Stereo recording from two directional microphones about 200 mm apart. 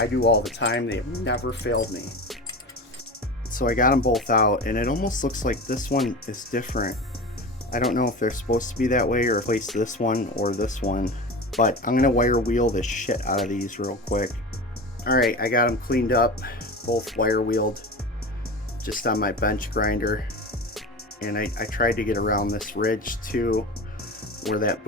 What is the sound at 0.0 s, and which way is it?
Speech, 50° left (ahead or behind).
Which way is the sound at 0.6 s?
65° left (ahead or behind).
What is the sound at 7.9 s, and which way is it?
Speech, 40° left (ahead or behind).